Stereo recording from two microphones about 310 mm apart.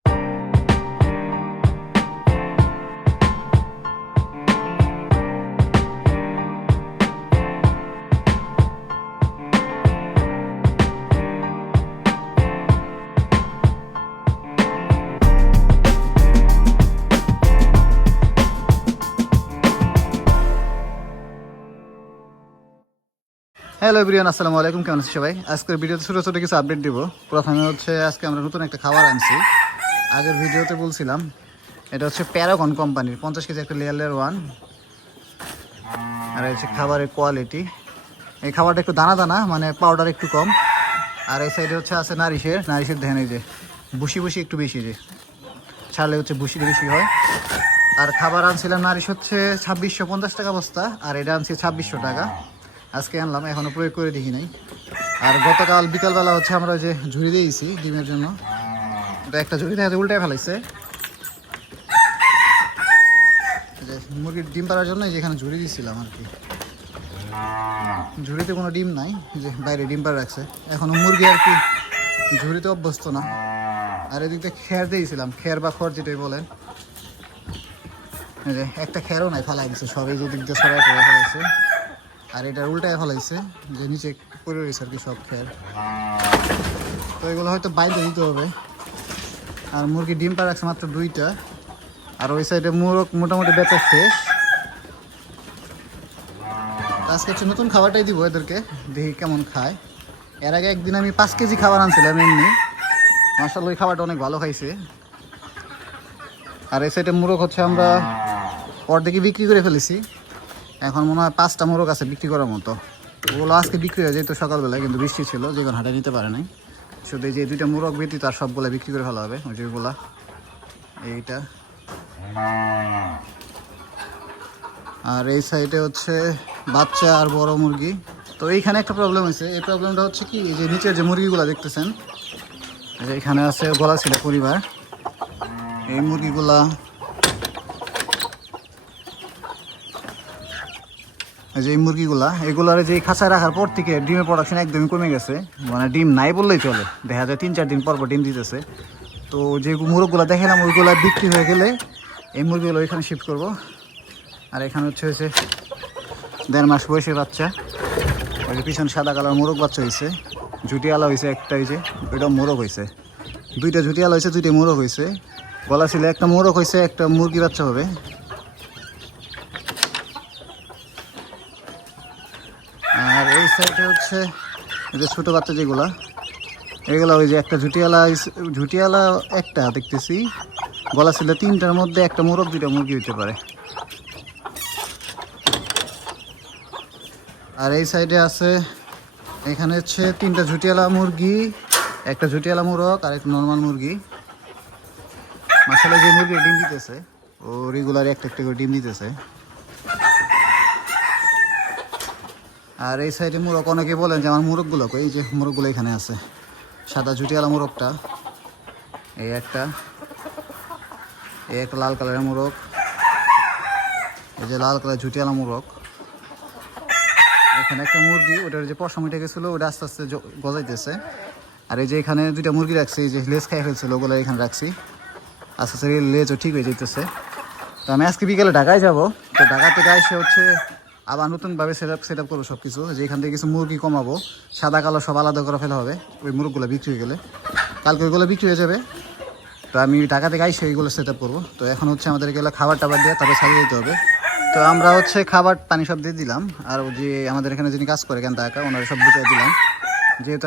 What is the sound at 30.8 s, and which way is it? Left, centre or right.
Speech, centre.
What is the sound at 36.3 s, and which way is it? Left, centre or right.
Speech, centre.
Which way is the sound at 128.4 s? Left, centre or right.
Centre.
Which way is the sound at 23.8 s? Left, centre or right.
Centre.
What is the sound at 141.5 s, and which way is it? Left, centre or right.
A man's voice, centre.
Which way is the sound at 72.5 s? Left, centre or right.
Centre.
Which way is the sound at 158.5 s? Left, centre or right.
Centre.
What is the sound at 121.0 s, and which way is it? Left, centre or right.
Speech, centre.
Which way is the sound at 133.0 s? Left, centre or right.
Centre.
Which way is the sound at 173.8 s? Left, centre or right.
Centre.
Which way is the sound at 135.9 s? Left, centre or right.
Centre.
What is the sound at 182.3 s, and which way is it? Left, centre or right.
Speech, centre.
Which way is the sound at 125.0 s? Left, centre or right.
Centre.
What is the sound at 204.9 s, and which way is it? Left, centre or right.
Chicken, centre.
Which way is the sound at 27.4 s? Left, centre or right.
Centre.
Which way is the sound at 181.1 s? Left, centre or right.
Centre.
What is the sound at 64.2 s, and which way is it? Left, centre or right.
Speech, centre.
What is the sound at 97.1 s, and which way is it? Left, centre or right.
Speech, centre.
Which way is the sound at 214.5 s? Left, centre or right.
Centre.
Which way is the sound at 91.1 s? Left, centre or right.
Centre.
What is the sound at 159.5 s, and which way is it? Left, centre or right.
Speech, centre.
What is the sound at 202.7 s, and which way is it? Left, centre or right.
Speech, centre.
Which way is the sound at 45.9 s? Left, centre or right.
Centre.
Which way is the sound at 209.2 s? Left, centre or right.
Centre.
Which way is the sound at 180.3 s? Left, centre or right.
Centre.